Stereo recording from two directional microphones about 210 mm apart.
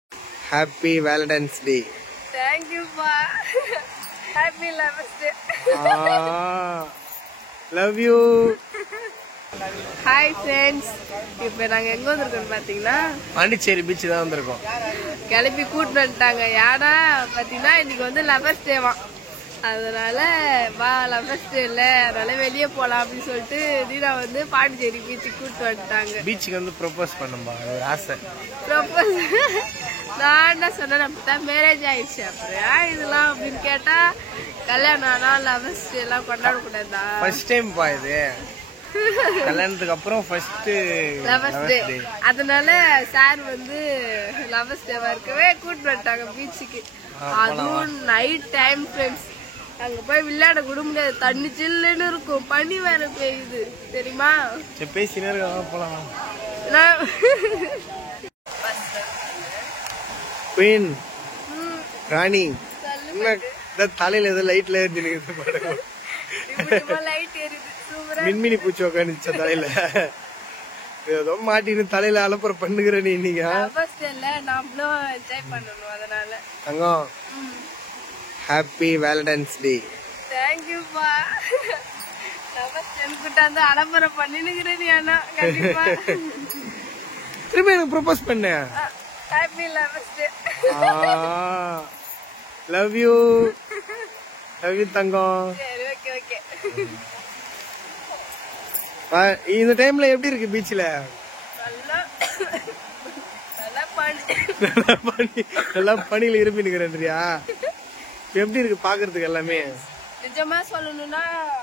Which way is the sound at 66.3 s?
Centre (ahead or behind).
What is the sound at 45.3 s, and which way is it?
Speech, 15° left (ahead or behind).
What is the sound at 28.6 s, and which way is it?
Speech, 10° left (ahead or behind).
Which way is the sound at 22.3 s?
15° left (ahead or behind).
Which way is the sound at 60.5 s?
5° right (ahead or behind).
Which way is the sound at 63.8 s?
Centre (ahead or behind).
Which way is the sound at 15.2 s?
15° left (ahead or behind).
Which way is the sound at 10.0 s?
15° left (ahead or behind).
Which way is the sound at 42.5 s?
15° left (ahead or behind).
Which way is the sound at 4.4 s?
Centre (ahead or behind).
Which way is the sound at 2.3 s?
Centre (ahead or behind).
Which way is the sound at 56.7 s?
20° left (ahead or behind).